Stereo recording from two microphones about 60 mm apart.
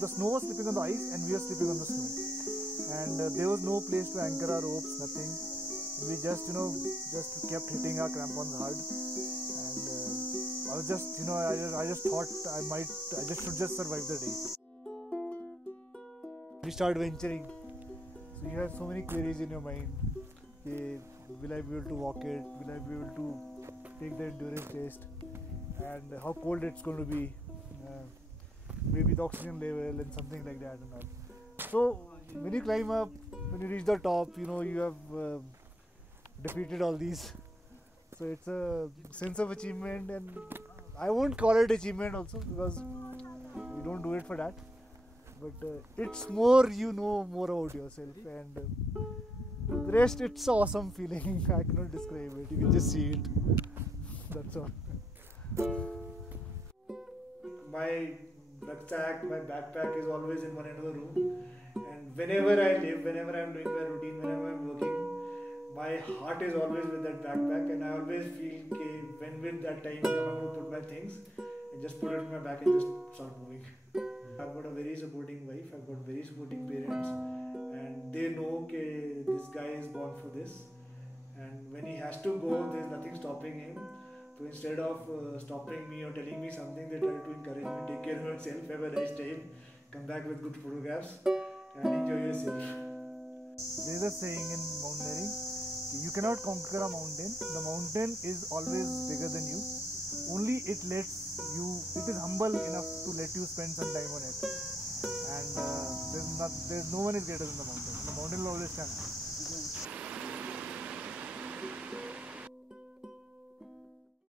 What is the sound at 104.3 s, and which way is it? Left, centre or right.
Music, centre.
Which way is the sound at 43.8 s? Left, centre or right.
Left.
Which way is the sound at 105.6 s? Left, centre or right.
Right.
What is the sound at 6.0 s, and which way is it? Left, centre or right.
Cricket, right.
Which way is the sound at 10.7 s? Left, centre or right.
Right.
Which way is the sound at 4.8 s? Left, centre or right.
Right.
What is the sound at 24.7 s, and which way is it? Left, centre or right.
Speech, left.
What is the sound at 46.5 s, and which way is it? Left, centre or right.
Speech, centre.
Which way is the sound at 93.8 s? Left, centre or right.
Right.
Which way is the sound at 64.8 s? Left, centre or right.
Right.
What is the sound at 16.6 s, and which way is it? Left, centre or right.
Speech, centre.